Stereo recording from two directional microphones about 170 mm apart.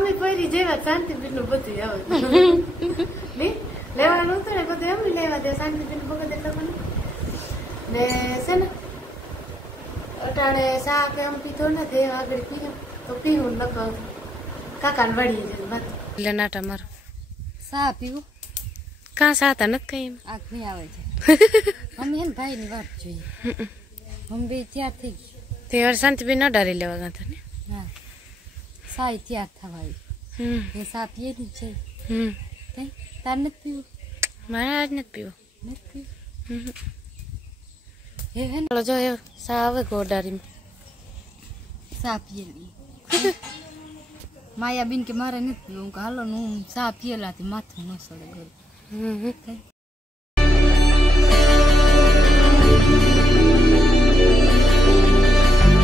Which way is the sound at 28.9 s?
30° right (ahead or behind).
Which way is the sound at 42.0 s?
Centre (ahead or behind).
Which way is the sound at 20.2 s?
30° right (ahead or behind).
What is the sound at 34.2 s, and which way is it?
Speech, 5° right (ahead or behind).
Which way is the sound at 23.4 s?
10° right (ahead or behind).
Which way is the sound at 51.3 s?
Centre (ahead or behind).